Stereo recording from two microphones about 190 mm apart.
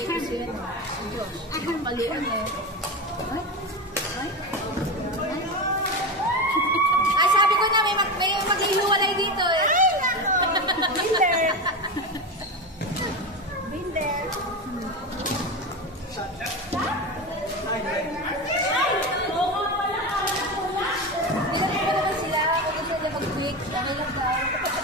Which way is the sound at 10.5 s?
20° right (ahead or behind).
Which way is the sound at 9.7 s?
45° right (ahead or behind).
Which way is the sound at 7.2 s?
25° right (ahead or behind).